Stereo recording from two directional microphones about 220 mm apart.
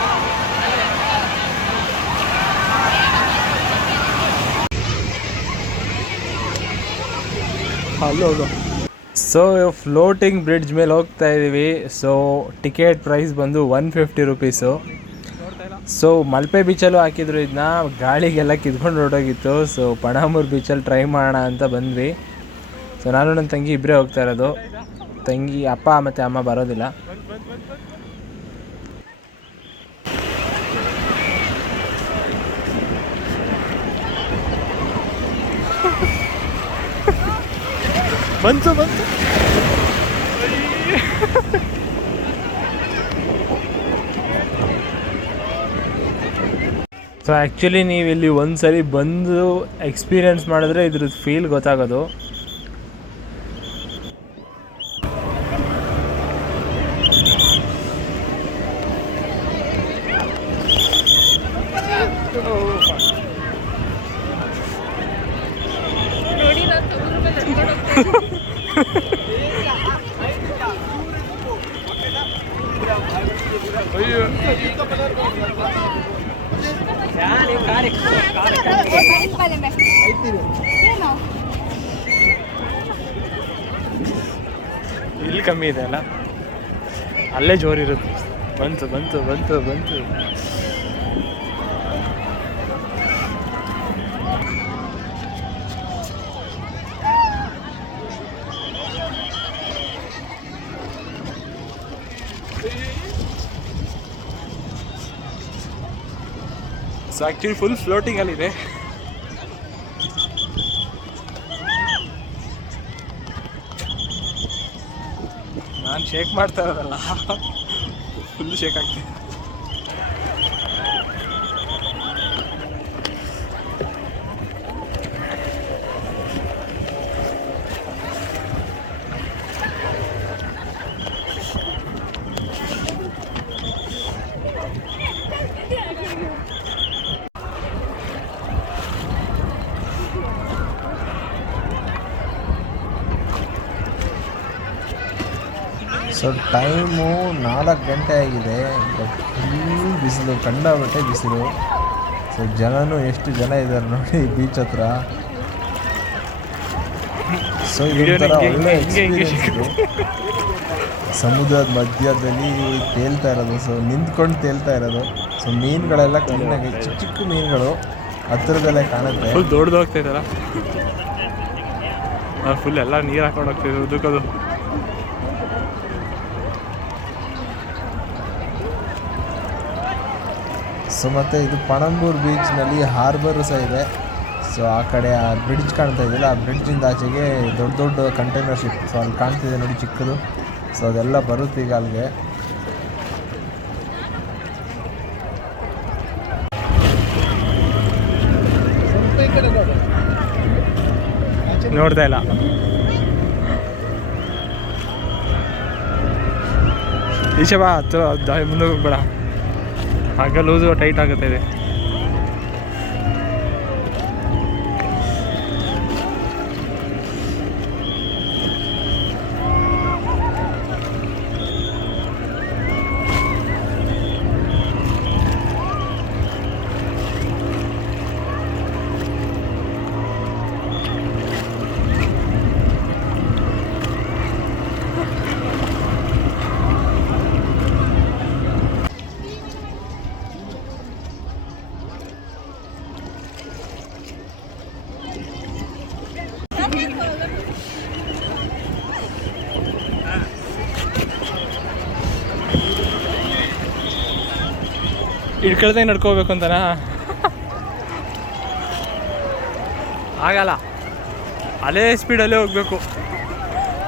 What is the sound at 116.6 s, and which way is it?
Speech, 15° left (ahead or behind).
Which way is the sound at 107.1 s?
Centre (ahead or behind).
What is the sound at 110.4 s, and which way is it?
Cricket, 25° left (ahead or behind).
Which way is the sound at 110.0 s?
20° left (ahead or behind).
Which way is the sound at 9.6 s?
5° left (ahead or behind).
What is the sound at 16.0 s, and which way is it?
Speech, 10° left (ahead or behind).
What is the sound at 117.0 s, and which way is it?
Speech, 5° left (ahead or behind).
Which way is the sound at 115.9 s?
5° left (ahead or behind).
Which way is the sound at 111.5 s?
30° left (ahead or behind).